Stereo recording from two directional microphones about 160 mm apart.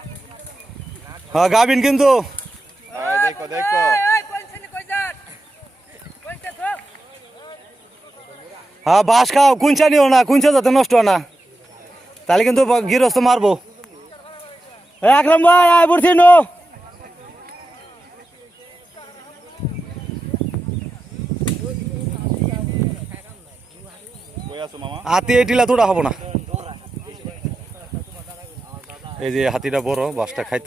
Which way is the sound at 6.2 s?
10° left (ahead or behind).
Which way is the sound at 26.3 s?
45° right (ahead or behind).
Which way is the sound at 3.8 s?
15° left (ahead or behind).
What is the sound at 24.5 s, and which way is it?
Speech, 30° right (ahead or behind).